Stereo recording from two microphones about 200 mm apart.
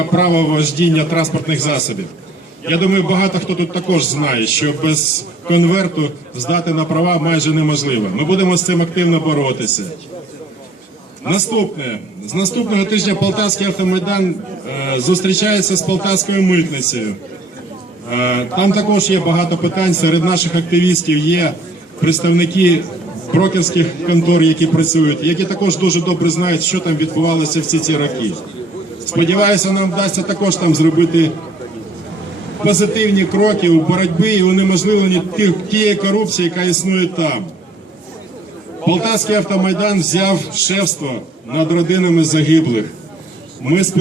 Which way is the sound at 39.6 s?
50° left (ahead or behind).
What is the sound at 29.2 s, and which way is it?
A man's voice, 50° left (ahead or behind).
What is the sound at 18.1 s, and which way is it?
A man's voice, 55° left (ahead or behind).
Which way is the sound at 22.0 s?
55° left (ahead or behind).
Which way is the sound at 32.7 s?
55° left (ahead or behind).